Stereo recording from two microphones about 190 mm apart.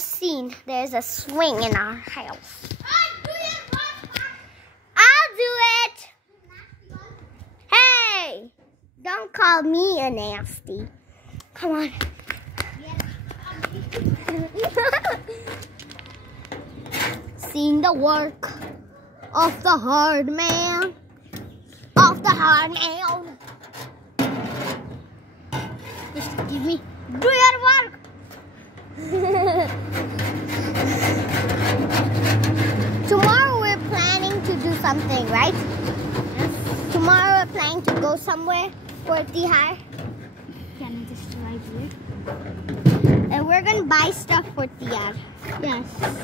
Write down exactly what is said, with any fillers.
Seen there's a swing in our house. I'll do it. Hey, don't call me a nasty. Come on. Seen the work of the hard man, of the hard man. Just give me, do your work. Tomorrow we're planning to do something, right? Yes. Tomorrow we're planning to go somewhere for Tihar. Can I just drive here? And we're gonna buy stuff for Tihar. Yes.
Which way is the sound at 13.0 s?
45° left (ahead or behind).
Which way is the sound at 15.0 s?
5° left (ahead or behind).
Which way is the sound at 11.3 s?
5° left (ahead or behind).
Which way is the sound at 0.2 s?
Centre (ahead or behind).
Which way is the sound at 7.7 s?
10° left (ahead or behind).